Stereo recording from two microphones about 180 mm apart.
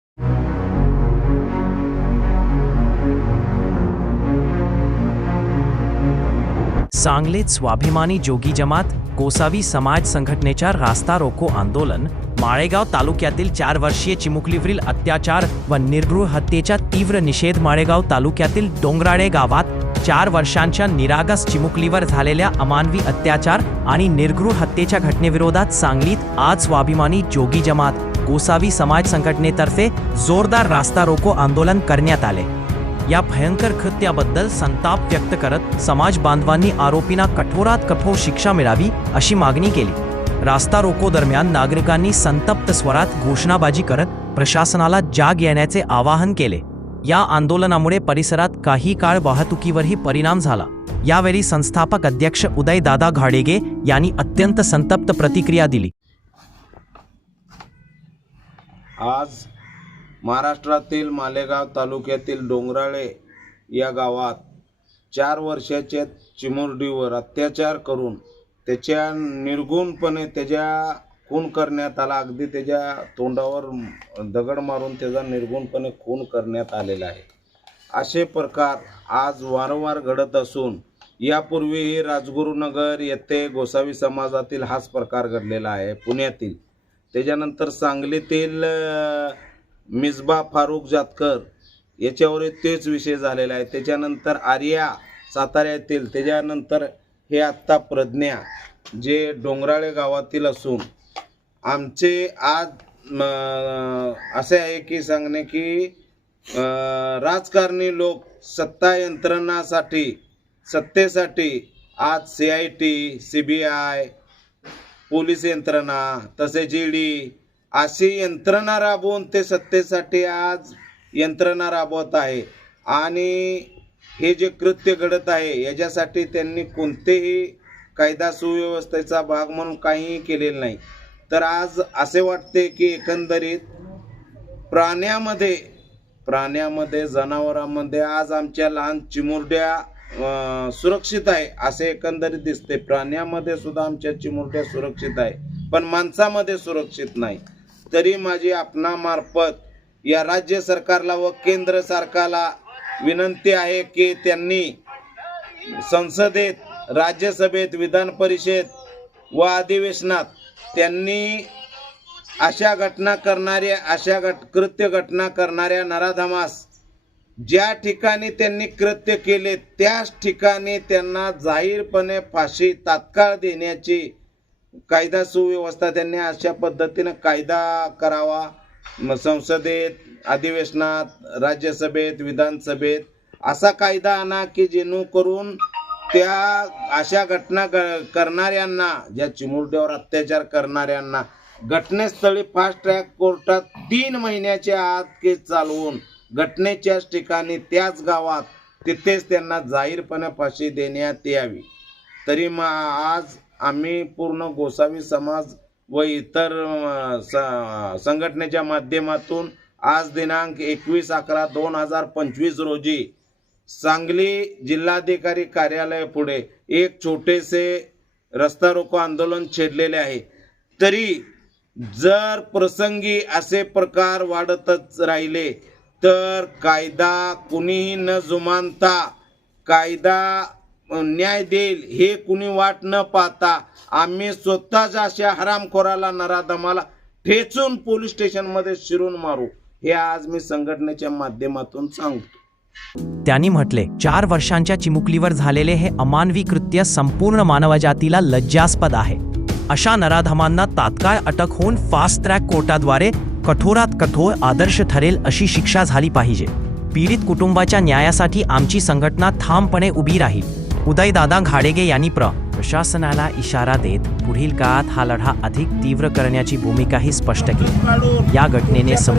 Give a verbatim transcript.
सांगलीत स्वाभिमानी जोगी जमात गोसावी समाज संघटनेच्या रास्ता रोको आंदोलन, माळेगाव तालुक्यातील चार वर्षीय चिमुकलीवरील अत्याचार व निर्घृण हत्येचा तीव्र निषेध. माळेगाव तालुक्यातील डोंगराळे गावात चार वर्षांच्या निरागस चिमुकलीवर झालेल्या अमानवी अत्याचार आणि निर्घृण हत्येच्या घटनेविरोधात सांगलीत आज स्वाभिमानी जोगी जमात गोसावी समाज संघटनेतर्फे जोरदार रास्ता रोको आंदोलन करण्यात आले. या भयंकर कृत्याबद्दल संताप व्यक्त करत समाज बांधवांनी आरोपींना कठोरात कठोर शिक्षा मिळावी अशी मागणी केली. रास्ता रोको दरम्यान नागरिकांनी संतप्त स्वरात घोषणाबाजी करत प्रशासनाला जाग येण्याचे आवाहन केले. या आंदोलनामुळे परिसरात काही काळ वाहतुकीवरही परिणाम झाला. यावेळी संस्थापक अध्यक्ष उदयदादा घाडेगे यांनी अत्यंत संतप्त प्रतिक्रिया दिली. आज महाराष्ट्रातील मालेगाव तालुक्यातील डोंगराळे या गावात चार वर्षाच्या चिमुरडीवर अत्याचार करून त्याच्या निर्गुणपणे त्याच्या खून करण्यात आला. अगदी त्याच्या तोंडावर दगड मारून त्याचा निर्गुणपणे खून करण्यात आलेला आहे. असे प्रकार आज वारंवार घडत असून यापूर्वीही राजगुरुनगर येथे गोसावी समाजातील हाच प्रकार घडलेला आहे पुण्यातील. त्याच्यानंतर सांगलीतील मिसबा फारुख जातकर याच्यावर तेच विषय झालेला आहे. त्याच्यानंतर आर्या सातारा येथील, त्याच्यानंतर हे आत्ता प्रज्ञा जे डोंगराळे गावातील असून आमचे आज असे आहे की सांगणे की राजकारणी लोक सत्ता यंत्रणासाठी सत्तेसाठी आज C I T, C B I, police यंत्रणा तसेच ई डी अशी यंत्रणा राबवून ते सत्तेसाठी आज यंत्रणा राबवत आहे. आणि हे जे कृत्य घडत आहे याच्यासाठी त्यांनी कोणतेही कायदा सुव्यवस्थेचा भाग म्हणून काहीही केलेलं नाही. तर आज असे वाटते की एकंदरीत प्राण्यामध्ये प्राण्यामध्ये जनावरांमध्ये आज आमच्या लहान चिमुरड्या सुरक्षित आहे असे एकंदरीत दिसते. प्राण्यामध्ये सुद्धा आमच्या चिमुरड्या सुरक्षित आहे, पण माणसामध्ये सुरक्षित नाही. तरी माझी आपणामार्फत या राज्य सरकारला व केंद्र सरकारला विनंती आहे की त्यांनी संसदेत, राज्यसभेत, विधान परिषद व अधिवेशनात त्यांनी अशा घटना करणाऱ्या अशा घट कृत्य घटना करणाऱ्या नराधमास ज्या ठिकाणी त्यांनी कृत्य केले त्याच ठिकाणी त्यांना जाहीरपणे फाशी तात्काळ देण्याची कायदा सुव्यवस्था त्यांनी अशा पद्धतीने कायदा करावा. संसदेत, अधिवेशनात, राज्यसभेत, विधानसभेत असा कायदा आणा की जेणेकरून त्या अशा घटना करणाऱ्यांना, ज्या चिमुरड्यावर अत्याचार करणाऱ्यांना घटनास्थळी फास्ट ट्रॅक कोर्टात तीन महिन्याच्या आत केस चालवून घटनेच्याच ठिकाणी त्याच गावात तिथेच त्यांना जाहीरपणे फाशी देण्यात यावी. तरी मग आज आम्ही पूर्ण गोसावी समाज व इतर संघटनेच्या माध्यमातून आज दिनांक एकवीस अकरा दोन हजार पंचवीस रोजी सांगली जिल्हाधिकारी कार्यालय पुढे एक छोटेसे रस्ता रोको आंदोलन छेडलेले आहे. तरी जर प्रसंगी असे प्रकार वाढतच राहिले तर कायदा कुणीही न जुमानता कायदा न्याय देईल हे कुणी वाट न पाहता आम्ही स्वतःच अशा हरामखोराला, नराधमाला ठेचून पोलीस स्टेशनमध्ये शिरून मारू, हे आज मी संघटनेच्या माध्यमातून सांगतो. त्यांनी म्हटले, चार वर्षांच्या चिमुकलीवर झालेले हे अमानवी कृत्य संपूर्ण मानवजातीला लज्जास्पद आहे. अशा नराधमांना तात्काळ अटक होऊन फास्ट ट्रॅक कोर्टाद्वारे कठोरात कठोर आदर्श ठरेल अशी शिक्षा झाली पाहिजे. पीडित कुटुंबाच्या न्यायासाठी आमची संघटना ठामपणे उभी राहील. उदयदादा घाडेगे यांनी प्र प्रशासनाला इशारा देत पुढील काळात हा लढा अधिक तीव्र करण्याची भूमिकाही स्पष्ट केली. या घटनेने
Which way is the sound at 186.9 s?
15° right (ahead or behind).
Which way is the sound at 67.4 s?
10° right (ahead or behind).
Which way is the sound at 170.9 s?
10° right (ahead or behind).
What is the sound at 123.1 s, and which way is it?
Speech, 35° right (ahead or behind).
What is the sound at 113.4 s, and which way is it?
Speech, 10° right (ahead or behind).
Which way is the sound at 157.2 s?
10° right (ahead or behind).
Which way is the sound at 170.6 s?
35° right (ahead or behind).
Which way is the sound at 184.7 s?
15° right (ahead or behind).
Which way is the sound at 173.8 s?
35° right (ahead or behind).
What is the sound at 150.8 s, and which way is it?
Speech, 35° right (ahead or behind).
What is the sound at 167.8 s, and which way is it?
Speech, 35° right (ahead or behind).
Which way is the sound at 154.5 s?
30° right (ahead or behind).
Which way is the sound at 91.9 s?
35° right (ahead or behind).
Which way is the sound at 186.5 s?
35° right (ahead or behind).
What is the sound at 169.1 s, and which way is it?
Speech, 15° right (ahead or behind).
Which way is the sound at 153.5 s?
30° right (ahead or behind).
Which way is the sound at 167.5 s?
10° right (ahead or behind).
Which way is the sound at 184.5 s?
35° right (ahead or behind).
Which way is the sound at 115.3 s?
10° right (ahead or behind).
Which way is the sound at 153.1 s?
10° right (ahead or behind).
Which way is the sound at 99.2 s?
10° right (ahead or behind).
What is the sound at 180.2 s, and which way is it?
Speech, 15° right (ahead or behind).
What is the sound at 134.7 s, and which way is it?
Speech, 15° right (ahead or behind).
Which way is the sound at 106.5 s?
Centre (ahead or behind).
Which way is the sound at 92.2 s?
10° right (ahead or behind).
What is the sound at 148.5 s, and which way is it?
Speech, 10° right (ahead or behind).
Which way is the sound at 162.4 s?
10° right (ahead or behind).